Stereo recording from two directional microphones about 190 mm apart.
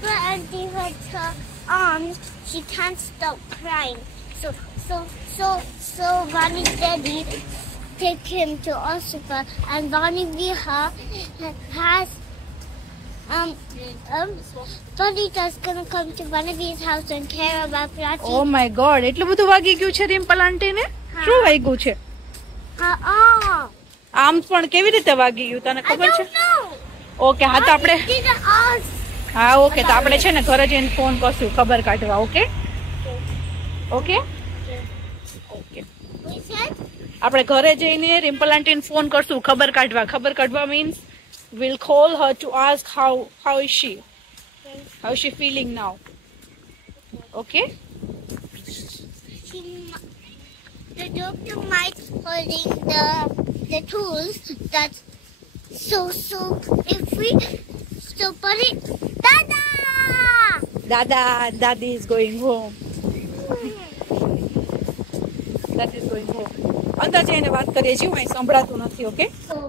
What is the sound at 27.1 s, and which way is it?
Speech, centre (ahead or behind).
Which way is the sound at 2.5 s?
20° left (ahead or behind).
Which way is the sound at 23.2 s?
15° left (ahead or behind).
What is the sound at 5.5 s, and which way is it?
Child singing, centre (ahead or behind).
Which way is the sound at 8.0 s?
30° left (ahead or behind).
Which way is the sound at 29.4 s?
Centre (ahead or behind).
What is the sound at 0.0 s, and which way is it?
Child singing, 30° left (ahead or behind).